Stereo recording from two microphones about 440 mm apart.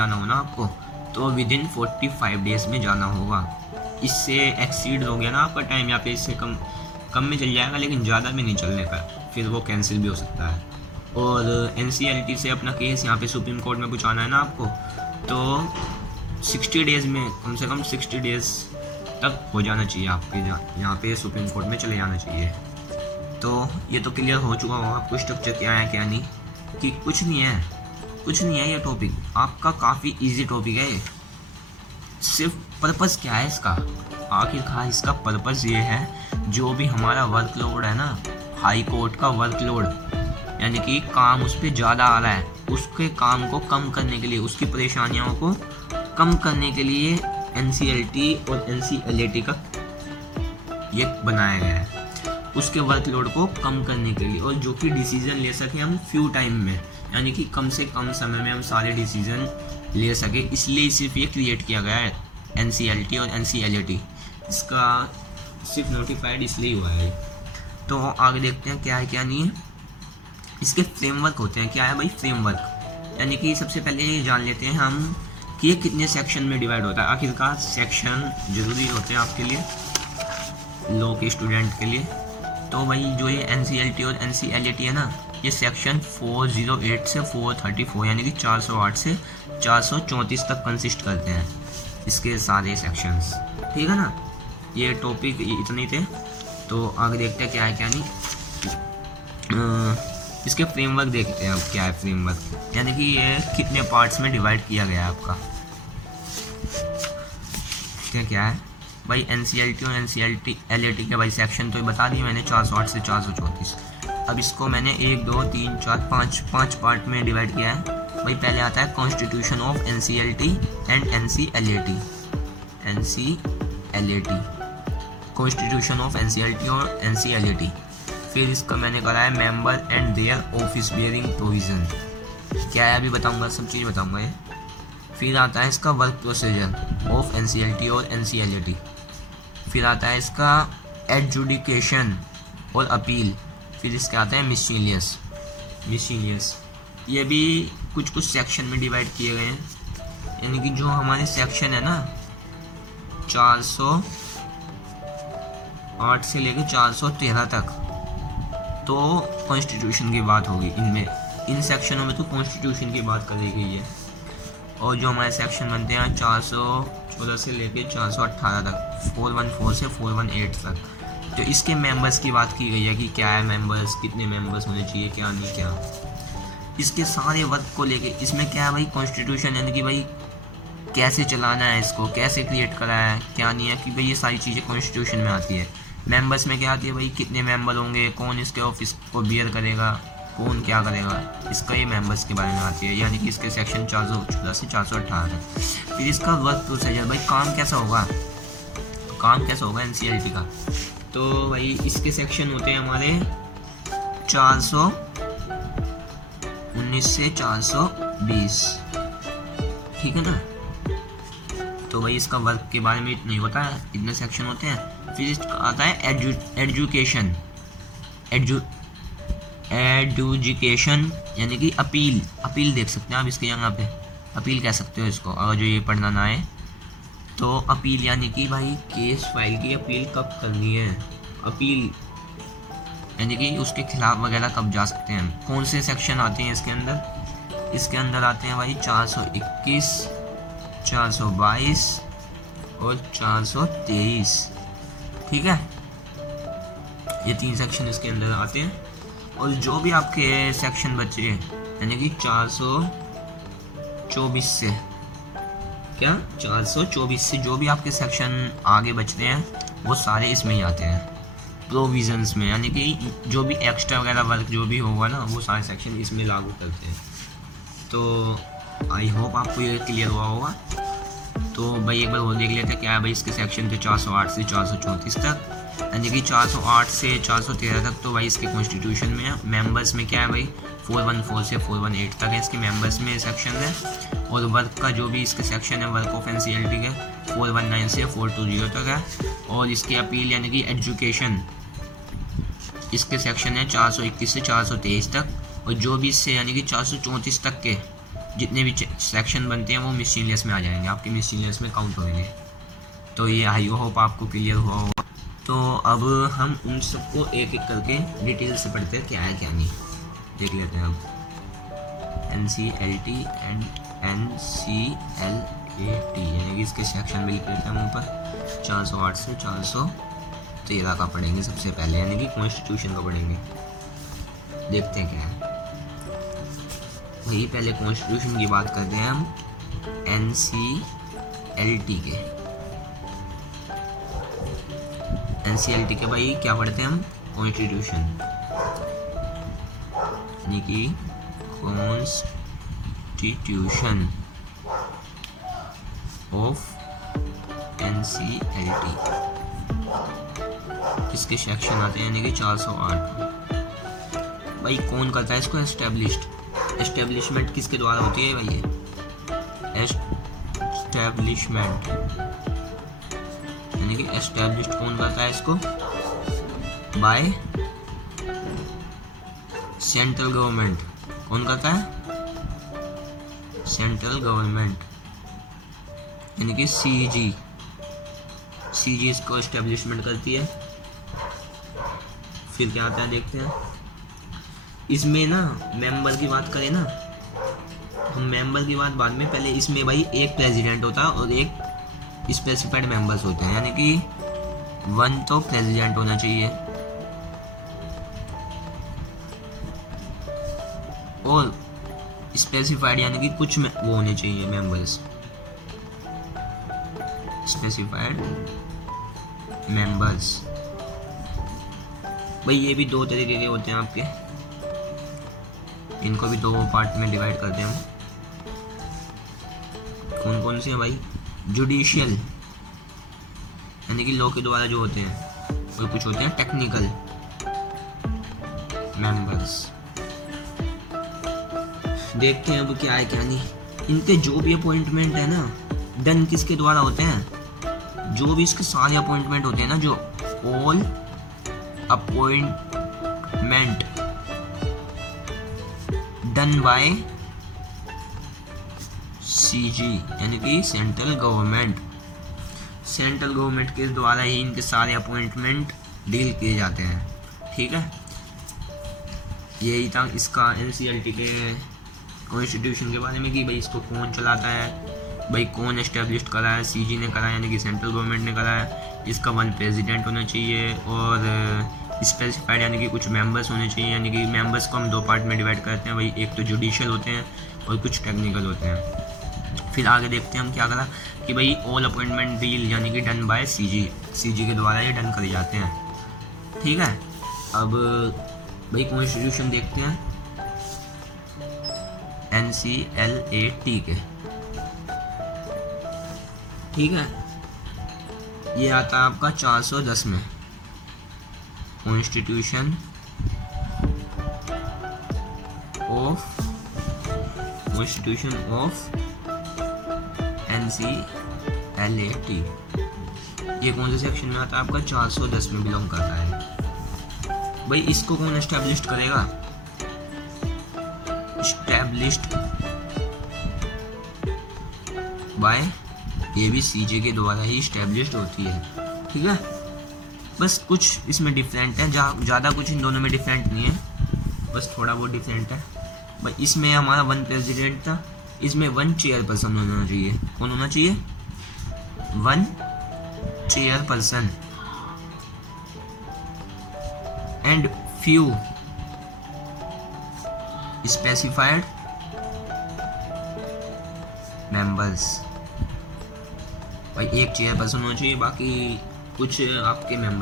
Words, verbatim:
जाना हो ना आपको, तो with in forty five days में जाना होगा। इससे एक्सीड हो गया ना आपका टाइम, यहाँ पे इससे कम कम में चल जाएगा, लेकिन ज़्यादा में नहीं चलने का, फिर वो कैंसिल भी हो सकता है। और एन सी एल टी से अपना केस यहाँ पे सुप्रीम कोर्ट में पहुँचाना है ना आपको, तो सिक्सटी डेज़ में कम से कम सिक्सटी डेज़ तक हो जाना चाहिए आपके यहाँ पे सुप्रीम कोर्ट में चले जाना चाहिए। तो ये तो क्लियर हो चुका होगा आपको स्ट्रक्चर क्या है क्या नहीं, कि कुछ नहीं है कुछ नहीं है ये टॉपिक आपका काफ़ी इजी टॉपिक है। सिर्फ पर्पज़ क्या है इसका, आखिरकार इसका पर्पज़ ये है जो भी हमारा वर्कलोड है ना, हाई कोर्ट का वर्कलोड, यानी कि काम उस पर ज़्यादा आ रहा है, उसके काम को कम करने के लिए, उसकी परेशानियों को कम करने के लिए एन सी एल टी और N C L A T का ये बनाया गया है, उसके वर्कलोड को कम करने के लिए, और जो कि डिसीज़न ले सके हम फ्यू टाइम में, यानी कि कम से कम समय में हम सारे डिसीज़न ले सके, इसलिए सिर्फ ये क्रिएट किया गया है एन सी एल टी और N C L A T. इसका सिर्फ नोटिफाइड इसलिए हुआ है। तो आगे देखते हैं क्या है क्या नहीं है। इसके फ्रेमवर्क होते हैं, क्या है भाई फ्रेमवर्क, यानी कि सबसे पहले ये जान लेते हैं हम कि ये कितने सेक्शन में डिवाइड होता है। आखिरकार सेक्शन ज़रूरी होते हैं आपके लिए, लॉ के स्टूडेंट के लिए। तो भाई जो ये एन सी एल टी और N C L A T है ना, ये सेक्शन फोर ज़ीरो एट से फोर थर्टी फोर यानी कि चार सौ आठ से चार सौ चौंतीस तक कंसिस्ट करते हैं इसके सारे सेक्शंस, ठीक है ना। ये टॉपिक इतने थे, तो आगे देखते हैं क्या है क्या नहीं। आ, इसके फ्रेमवर्क देखते हैं अब क्या है फ्रेमवर्क, यानी कि ये कितने पार्ट्स में डिवाइड किया गया है आपका। क्या क्या है भाई एन सी एल टी और N C L T L A T के भाई सेक्शन तो बता दिए मैंने, चार सौ आठ से चार सौ चौंतीस। अब इसको मैंने एक दो तीन चार पाँच पाँच पार्ट में डिवाइड किया है। भाई पहले आता है constitution of N C L T and N C L A T, N C L A T constitution of N C L T और N C L A T. फिर इसका मैंने करा है member and their office bearing provision, क्या है अभी बताऊंगा, सब चीज़ बताऊंगा ये। फिर आता है इसका work procedure of N C L T और N C L A T. फिर आता है इसका एडजुडिकेशन और अपील। फिर इसके आता है मिससीलियस मिससीलियस ये भी कुछ कुछ सेक्शन में डिवाइड किए गए हैं, यानी कि जो हमारे सेक्शन है ना चार सौ आठ से लेकर चार सौ तेरह तक, तो कॉन्स्टिट्यूशन की बात होगी इनमें, इन सेक्शनों में तो कॉन्स्टिट्यूशन की बात करी गई है। और जो हमारे सेक्शन बनते हैं चार सौ चौदह से लेकर चार सौ अट्ठारह तक, फोर वन फोर से फोर वन एट तक, तो इसके मेंबर्स की बात की गई है कि क्या है मेंबर्स, कितने मेंबर्स होने चाहिए, क्या नहीं क्या। इसके सारे वर्क को लेके इसमें क्या है भाई कॉन्स्टिट्यूशन, यानी कि भाई कैसे चलाना है इसको, कैसे क्रिएट करा है, क्या नहीं है, कि भाई ये सारी चीज़ें कॉन्स्टिट्यूशन में आती है। मेंबर्स में क्या आती है भाई कितने मेंबर होंगे, कौन इसके ऑफिस को बियर करेगा, कौन क्या करेगा, इसका ये मेंबर्स के बारे में आती है, यानी कि इसके सेक्शन चार सौ चौदह से चार सौ अट्ठारह। फिर इसका वर्क प्रोसीजर, भाई काम कैसा होगा, काम कैसा होगा एन सी एल टी का। तो भाई इसके सेक्शन होते हैं हमारे चार सौ उन्नीस से चार सौ बीस, ठीक है ना। तो भाई इसका वर्क के बारे में नहीं होता है, इतने सेक्शन होते हैं। फिर इसका आता है एडजु एजुकेशन एडजु एडुकेशन यानी कि अपील। अपील देख सकते हैं आप इसके यहाँ पे, अपील कह सकते हो इसको, अगर जो ये पढ़ना ना आए तो अपील, यानी कि भाई केस फाइल की अपील कब करनी है, अपील यानी कि उसके खिलाफ वगैरह कब जा सकते हैं। कौन से सेक्शन आते हैं इसके अंदर, इसके अंदर आते हैं भाई चार सौ इक्कीस, चार सौ बाईस और चार सौ तेईस, ठीक है। ये तीन सेक्शन इसके अंदर आते हैं। और जो भी आपके सेक्शन बचे यानी कि चार सौ चौबीस से क्या चार सौ चौबीस से जो भी आपके सेक्शन आगे बचते हैं वो सारे इसमें ही आते हैं प्रोविजंस में, यानी कि जो भी एक्स्ट्रा वगैरह वर्क जो भी होगा ना वो सारे सेक्शन इसमें लागू करते हैं। तो आई होप आपको ये क्लियर हुआ होगा। तो भाई एक बार वो देख लेते हैं क्या है भाई इसके सेक्शन थे चार सौ आठ से चार सौ चौंतीस तक, यानी कि चार सौ आठ से चार सौ तेरह तक तो भाई इसके कॉन्स्टिट्यूशन में है। मेंबर्स में क्या है भाई फोर वन फोर से फोर वन एट तक है इसके मेंबर्स में सेक्शन है। और वर्क का जो भी इसके सेक्शन है work of N C L T के फोर वन नाइन से फोर टू जीरो तक है। और इसकी अपील यानी कि एजुकेशन इसके सेक्शन है चार सौ इक्कीस से चार सौ तेईस तक, और जो भी इससे यानी कि चार सौ चौंतीस तक के जितने भी सेक्शन बनते हैं वो मिसलेनियस में आ जाएंगे, आपके मिसलेनियस में काउंट होंगे। तो ये आई होप आपको क्लियर हुआ होगा। तो अब हम उन सबको एक एक करके डिटेल से पढ़ते हैं क्या है क्या नहीं, देख लेते हैं अब। N C L T and N C L A T यानी कि इसके सेक्शन भी लिख लेते हैं हम ऊपर। चार सौ आठ से चार सौ तेरह का पढ़ेंगे सबसे पहले, यानी कि कॉन्स्टिट्यूशन का पढ़ेंगे। देखते हैं क्या है वही, पहले कॉन्स्टिट्यूशन की बात करते हैं हम एन सी एल टी के। एन सी एल टी के भाई क्या पढ़ते हैं हम, कॉन्स्टिट्यूशन, यानी कि constitution of N C L T. इसके सेक्शन आते हैं यानी कि चार सौ आठ। भाई कौन करता है इसको एस्टेब्लिश्ड, एस्टेब्लिशमेंट किसके द्वारा होती है भाई, ये एस्टेब्लिशमेंट यानी कि एस्टेब्लिश्ड कौन करता है इसको, बाय सेंट्रल गवर्नमेंट। कौन करता है, सेंट्रल गवर्नमेंट यानी कि सी जी, सी जी इसको एस्टेब्लिशमेंट करती है। फिर क्या आता है देखते हैं इसमें ना, मेंबर की बात करें ना, हम मेंबर की बात बाद में, पहले इसमें भाई एक प्रेसिडेंट होता है और एक स्पेसिफाइड मेंबर्स होते हैं, यानी कि वन तो प्रेसिडेंट होना चाहिए और स्पेसिफाइड यानी कि कुछ में वो होने चाहिए मेंबर्स, स्पेसिफाइड मेंबर्स। भाई ये भी दो तरीके के होते हैं आपके, इनको भी दो पार्ट में डिवाइड करते हैं हम। कौन कौन से हैं भाई, जुडिशियल यानी कि लॉ के द्वारा जो होते हैं, और कुछ होते हैं टेक्निकल मेंबर्स। देखते हैं अब क्या है क्या नहीं। इनके जो भी अपॉइंटमेंट है ना, डन किसके द्वारा होते हैं, जो भी इसके सारे अपॉइंटमेंट होते हैं ना, जो ऑल अपॉइंटमेंट डन बाय सी जी यानी कि सेंट्रल गवर्नमेंट, सेंट्रल गवर्नमेंट के द्वारा ही इनके सारे अपॉइंटमेंट डील किए जाते हैं। ठीक है, यही था इसका एनसीएलटी के कॉन्स्टिट्यूशन के बारे में कि भाई इसको कौन चलाता है, भाई कौन एस्टेब्लिश्ड करा है, सीजी ने करा है यानी कि सेंट्रल गवर्नमेंट ने करा है। इसका वन प्रेसिडेंट होना चाहिए और स्पेसिफाइड यानी कि कुछ मेंबर्स होने चाहिए, यानी कि मेंबर्स को हम दो पार्ट में डिवाइड करते हैं भाई, एक तो जुडिशियल होते हैं और कुछ टेक्निकल होते हैं। फिर आगे देखते हैं हम क्या करा कि भाई ऑल अपॉइंटमेंट डील यानी कि डन बाय सीजी, सीजी के द्वारा ये डन करे जाते हैं। ठीक है, अब भाई कॉन्स्टिट्यूशन देखते हैं N C L A T के। ठीक है, ये आता है आपका चार सौ दस में, constitution of constitution of N C L A T. ये कौन से सेक्शन में आता है आपका, चार सौ दस में बिलोंग करता है। भाई इसको कौन एस्टेब्लिश करेगा, एस्टेब्लिश्ड बाय, ये भी सीजे के द्वारा ही एस्टेब्लिश्ड होती है। ठीक है, बस कुछ इसमें डिफरेंट है, ज़्यादा कुछ इन दोनों में डिफरेंट नहीं है, बस थोड़ा बहुत डिफरेंट है। भाई इसमें हमारा वन प्रेसिडेंट था, इसमें वन चेयर पर्सन होना चाहिए। कौन होना चाहिए, one chair person and few specified members. भाई एक चेयर पर्सन होना चाहिए, बाकी कुछ आपके मेंबर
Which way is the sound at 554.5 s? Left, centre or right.
Centre.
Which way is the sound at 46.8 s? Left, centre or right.
Centre.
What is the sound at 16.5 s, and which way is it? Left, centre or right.
Speech, centre.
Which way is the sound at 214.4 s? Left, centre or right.
Centre.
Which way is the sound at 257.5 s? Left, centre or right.
Centre.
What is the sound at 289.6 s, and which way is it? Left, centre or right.
Speech, left.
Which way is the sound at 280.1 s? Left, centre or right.
Centre.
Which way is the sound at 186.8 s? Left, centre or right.
Centre.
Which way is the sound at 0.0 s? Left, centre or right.
Centre.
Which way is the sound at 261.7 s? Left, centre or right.
Centre.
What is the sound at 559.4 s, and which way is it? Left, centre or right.
Speech, left.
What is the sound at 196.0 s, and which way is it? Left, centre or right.
Speech, centre.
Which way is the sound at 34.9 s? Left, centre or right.
Centre.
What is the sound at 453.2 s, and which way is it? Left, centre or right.
Speech, centre.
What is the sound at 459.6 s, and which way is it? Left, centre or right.
Speech, centre.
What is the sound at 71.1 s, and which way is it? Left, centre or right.
Speech, centre.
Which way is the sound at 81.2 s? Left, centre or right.
Centre.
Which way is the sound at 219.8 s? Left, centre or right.
Centre.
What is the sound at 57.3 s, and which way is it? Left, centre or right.
Speech, centre.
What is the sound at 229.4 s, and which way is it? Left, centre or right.
Speech, left.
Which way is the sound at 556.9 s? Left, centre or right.
Centre.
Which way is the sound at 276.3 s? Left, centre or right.
Centre.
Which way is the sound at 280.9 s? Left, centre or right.
Centre.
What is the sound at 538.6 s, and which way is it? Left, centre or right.
Speech, left.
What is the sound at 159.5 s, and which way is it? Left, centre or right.
Speech, centre.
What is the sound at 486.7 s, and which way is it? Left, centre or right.
Speech, centre.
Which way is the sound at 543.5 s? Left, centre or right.
Centre.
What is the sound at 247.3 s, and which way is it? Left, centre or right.
Speech, centre.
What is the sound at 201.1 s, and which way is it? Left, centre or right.
Music, left.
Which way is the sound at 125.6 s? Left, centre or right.
Centre.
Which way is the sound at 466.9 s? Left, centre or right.
Centre.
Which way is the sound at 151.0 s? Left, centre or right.
Centre.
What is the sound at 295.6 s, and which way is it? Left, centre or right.
Speech, left.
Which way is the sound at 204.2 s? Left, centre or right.
Centre.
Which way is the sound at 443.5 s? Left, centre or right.
Centre.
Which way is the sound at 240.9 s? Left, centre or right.
Centre.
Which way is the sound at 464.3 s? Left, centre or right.
Centre.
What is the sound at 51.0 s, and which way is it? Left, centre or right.
Speech, centre.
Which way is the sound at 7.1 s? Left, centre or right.
Centre.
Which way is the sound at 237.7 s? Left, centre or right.
Centre.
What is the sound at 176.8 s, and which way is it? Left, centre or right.
Speech, centre.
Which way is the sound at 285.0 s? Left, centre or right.
Left.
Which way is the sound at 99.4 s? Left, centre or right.
Centre.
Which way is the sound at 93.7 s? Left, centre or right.
Centre.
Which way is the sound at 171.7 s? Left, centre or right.
Centre.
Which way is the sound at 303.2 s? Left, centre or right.
Centre.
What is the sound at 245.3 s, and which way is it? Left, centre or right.
Speech, centre.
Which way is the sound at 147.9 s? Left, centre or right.
Centre.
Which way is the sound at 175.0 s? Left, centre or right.
Centre.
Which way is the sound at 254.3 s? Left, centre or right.
Centre.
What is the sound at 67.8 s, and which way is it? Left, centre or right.
Speech, centre.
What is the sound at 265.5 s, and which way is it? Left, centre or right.
Speech, centre.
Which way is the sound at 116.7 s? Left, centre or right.
Centre.